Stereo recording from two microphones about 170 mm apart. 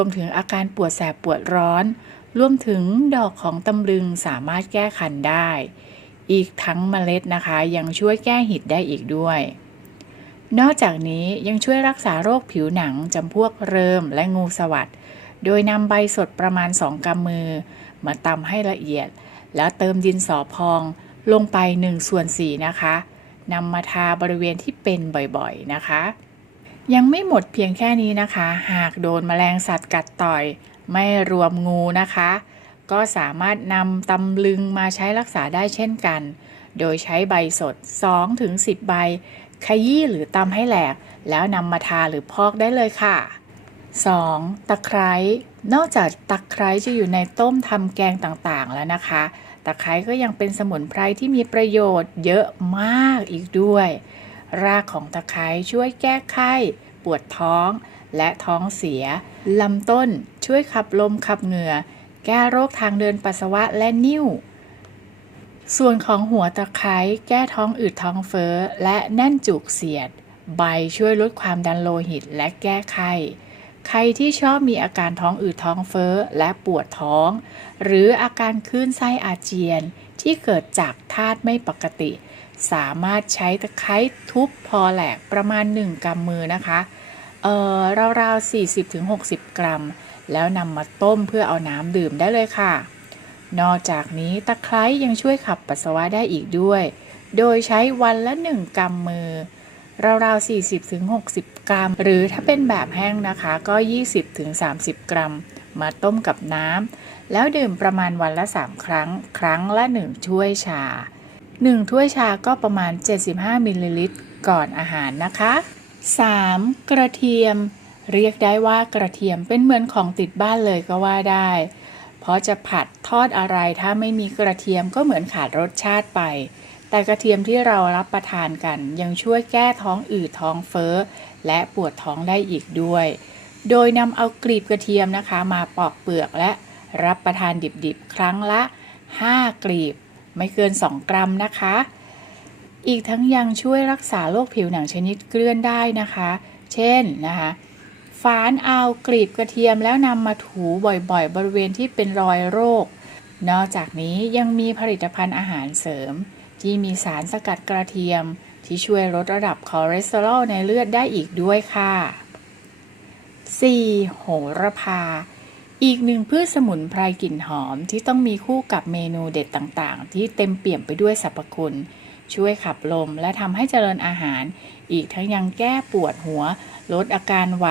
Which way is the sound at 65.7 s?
30° right (ahead or behind).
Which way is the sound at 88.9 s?
25° right (ahead or behind).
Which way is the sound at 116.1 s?
40° right (ahead or behind).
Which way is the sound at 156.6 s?
25° right (ahead or behind).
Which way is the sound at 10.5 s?
35° right (ahead or behind).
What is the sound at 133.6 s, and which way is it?
A woman's voice, 25° right (ahead or behind).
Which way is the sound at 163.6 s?
25° right (ahead or behind).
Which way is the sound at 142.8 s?
25° right (ahead or behind).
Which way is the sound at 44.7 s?
25° right (ahead or behind).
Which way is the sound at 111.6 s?
20° right (ahead or behind).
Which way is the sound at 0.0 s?
35° right (ahead or behind).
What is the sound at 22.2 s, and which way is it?
A woman's voice, 35° right (ahead or behind).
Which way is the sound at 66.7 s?
30° right (ahead or behind).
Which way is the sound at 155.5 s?
25° right (ahead or behind).